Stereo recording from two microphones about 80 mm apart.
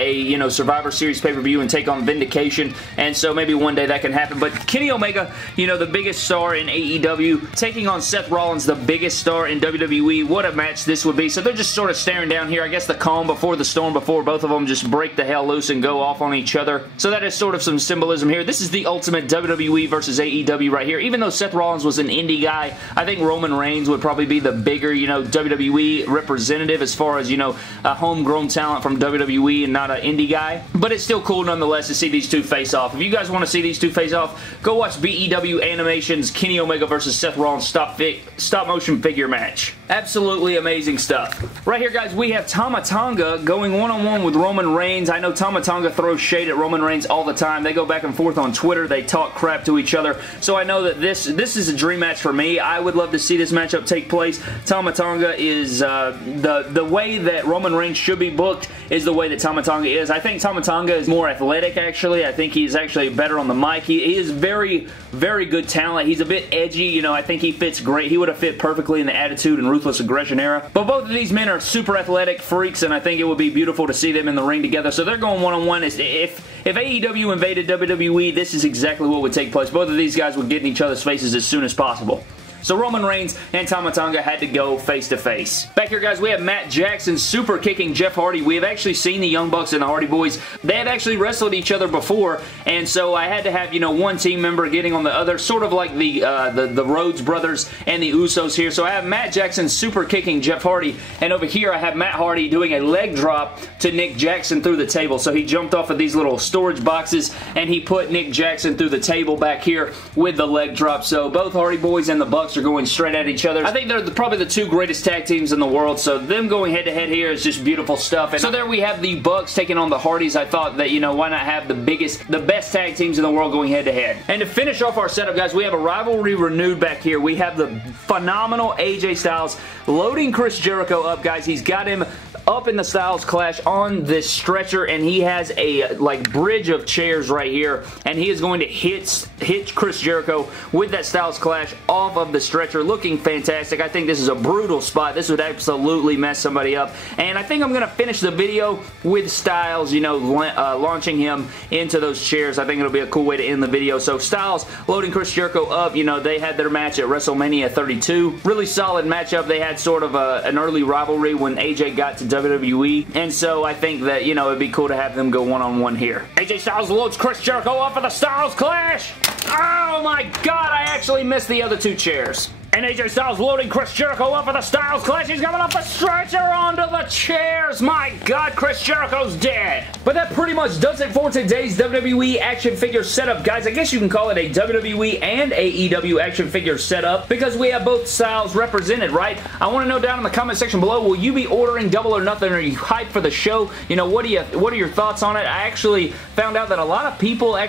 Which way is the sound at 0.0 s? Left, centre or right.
Centre.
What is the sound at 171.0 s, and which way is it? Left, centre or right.
Speech, right.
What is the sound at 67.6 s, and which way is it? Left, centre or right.
Speech, right.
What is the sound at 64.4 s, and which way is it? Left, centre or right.
Speech, right.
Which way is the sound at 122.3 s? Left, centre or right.
Centre.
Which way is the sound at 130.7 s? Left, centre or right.
Right.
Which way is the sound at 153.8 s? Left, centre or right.
Right.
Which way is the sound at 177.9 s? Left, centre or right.
Centre.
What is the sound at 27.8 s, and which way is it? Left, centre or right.
Speech, centre.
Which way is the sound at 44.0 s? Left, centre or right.
Centre.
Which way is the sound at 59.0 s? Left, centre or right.
Right.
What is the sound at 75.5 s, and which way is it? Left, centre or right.
Speech, right.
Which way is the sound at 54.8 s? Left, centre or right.
Right.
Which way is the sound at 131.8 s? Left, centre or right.
Right.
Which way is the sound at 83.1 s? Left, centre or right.
Right.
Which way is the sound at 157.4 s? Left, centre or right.
Centre.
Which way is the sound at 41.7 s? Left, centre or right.
Centre.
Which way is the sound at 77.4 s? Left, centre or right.
Right.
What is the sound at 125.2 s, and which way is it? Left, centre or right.
Speech, centre.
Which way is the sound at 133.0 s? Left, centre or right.
Centre.